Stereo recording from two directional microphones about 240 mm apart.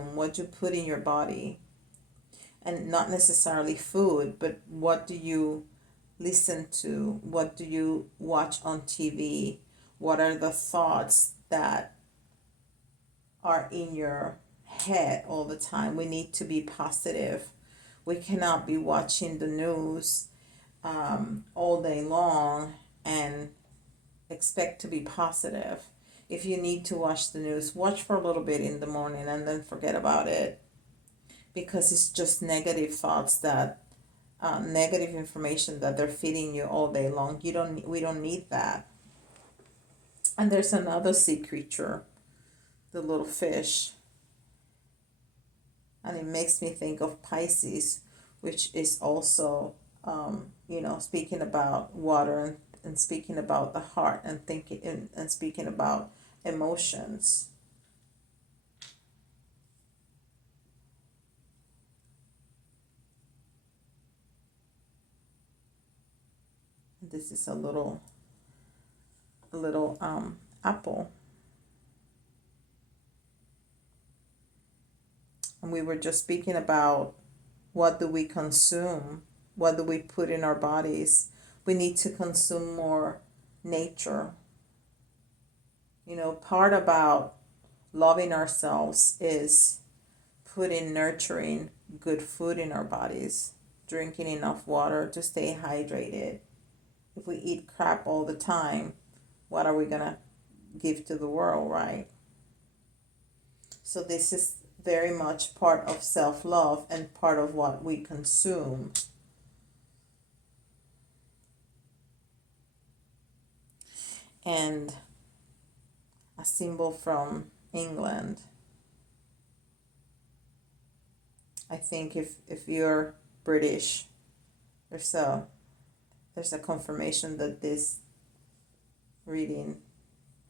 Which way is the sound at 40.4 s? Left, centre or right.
Centre.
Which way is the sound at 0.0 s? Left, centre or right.
Centre.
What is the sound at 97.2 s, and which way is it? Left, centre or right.
Speech, centre.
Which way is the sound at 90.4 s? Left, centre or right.
Centre.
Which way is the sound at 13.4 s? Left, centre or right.
Centre.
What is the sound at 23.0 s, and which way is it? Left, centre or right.
Speech, centre.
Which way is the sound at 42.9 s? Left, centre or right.
Centre.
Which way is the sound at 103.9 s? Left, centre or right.
Centre.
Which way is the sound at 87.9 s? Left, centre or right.
Centre.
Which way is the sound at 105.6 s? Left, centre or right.
Centre.